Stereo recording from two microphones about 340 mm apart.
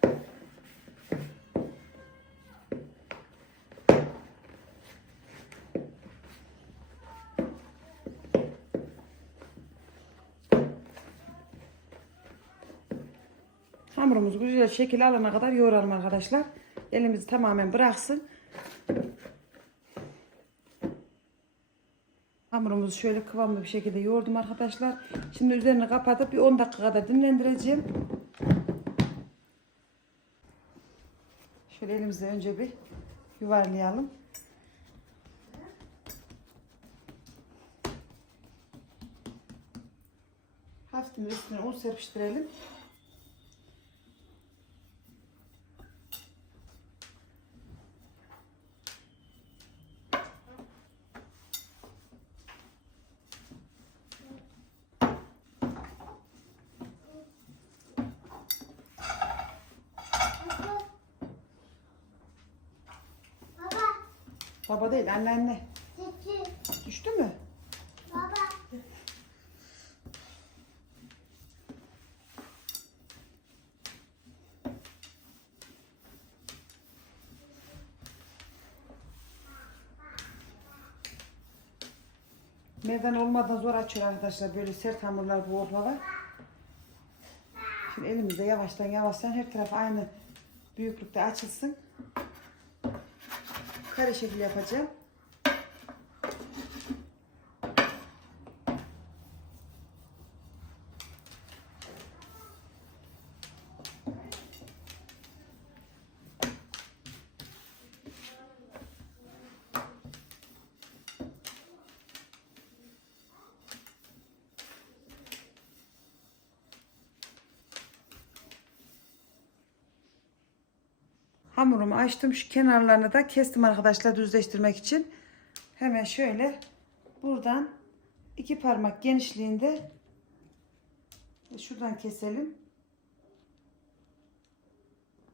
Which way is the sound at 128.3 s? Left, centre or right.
Left.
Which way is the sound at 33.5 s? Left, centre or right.
Left.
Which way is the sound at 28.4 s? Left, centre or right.
Centre.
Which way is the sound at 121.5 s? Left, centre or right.
Left.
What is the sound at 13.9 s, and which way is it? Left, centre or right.
A woman's voice, right.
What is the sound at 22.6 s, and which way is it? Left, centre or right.
Speech, centre.